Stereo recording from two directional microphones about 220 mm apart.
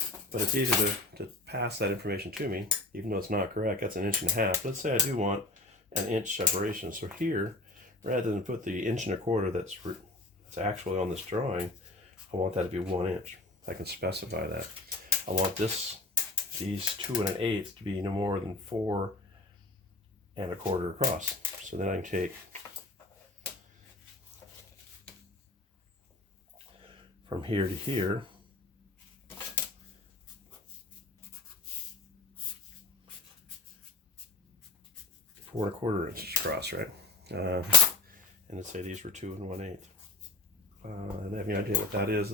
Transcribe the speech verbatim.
but it's easy to, to pass that information to me, even though it's not correct. That's an inch and a half. Let's say I do want an inch separation. So here, rather than put the inch and a quarter that's, that's actually on this drawing, I want that to be one inch. I can specify that. I want this, these two and an eighth to be no more than four and a quarter across. So then I can take from here to here, four and a quarter inches across, right? Uh, and let's say these were two and one eighth. Uh, and have any idea what that is?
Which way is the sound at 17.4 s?
20° right (ahead or behind).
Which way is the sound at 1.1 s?
50° right (ahead or behind).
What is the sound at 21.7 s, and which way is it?
Speech, 35° right (ahead or behind).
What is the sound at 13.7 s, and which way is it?
Speech, 45° right (ahead or behind).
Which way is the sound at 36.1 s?
45° right (ahead or behind).